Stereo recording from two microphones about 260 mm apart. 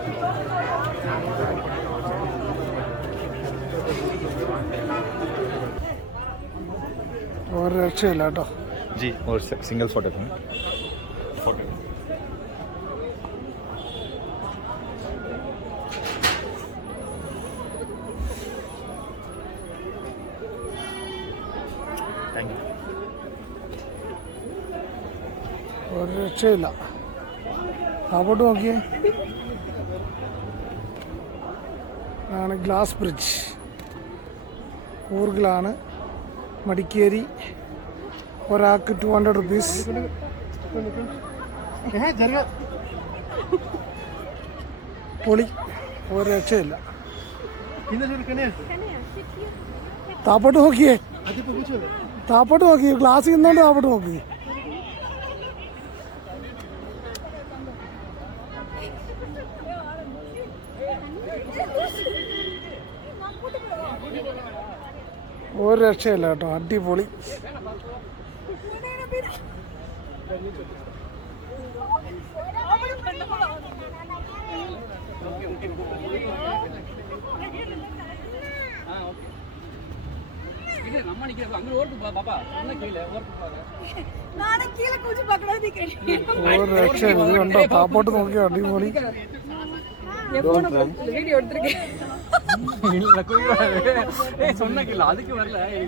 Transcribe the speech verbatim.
और रक्षेला तो जी और सिंगल फोटो है फोटो थैंक यू और रक्षेला आ फोटो നോക്കിയേ ആണ് ഗ്ലാസ് ബ്രിഡ്ജ് കൂർഗിലാണ് മടിക്കേരി ഒരാൾക്ക് ടു ഹൺഡ്രഡ് റുപ്പീസ് പൊളി ഒരു രക്ഷയില്ല താപ്പോട്ട് നോക്കിയേ താപ്പോട്ട് നോക്കിയേ ഗ്ലാസ് ഇന്നോണ്ട് താപ്പോട്ട് നോക്കി ഒരു രക്ഷയില്ല കേട്ടോ അടിപൊളി ഒരു രക്ഷയില്ല ഇത് കണ്ടോ താപ്പോട്ട് നോക്കിയോ അടിപൊളി வீடியோ எடுத்துருக்கேன் சொன்னக்கில்ல அதுக்கு வரல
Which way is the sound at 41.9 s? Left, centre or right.
Centre.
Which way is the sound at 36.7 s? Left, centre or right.
Centre.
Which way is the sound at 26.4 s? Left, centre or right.
Centre.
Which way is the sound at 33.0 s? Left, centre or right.
Centre.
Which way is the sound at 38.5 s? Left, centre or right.
Centre.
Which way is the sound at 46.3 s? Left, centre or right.
Centre.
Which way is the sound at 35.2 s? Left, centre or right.
Centre.